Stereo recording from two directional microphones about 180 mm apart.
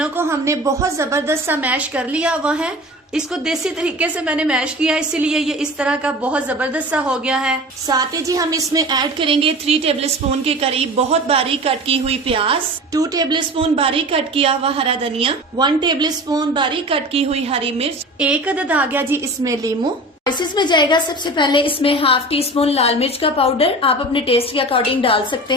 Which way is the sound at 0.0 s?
15° right (ahead or behind).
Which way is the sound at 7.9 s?
20° right (ahead or behind).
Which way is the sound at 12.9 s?
20° right (ahead or behind).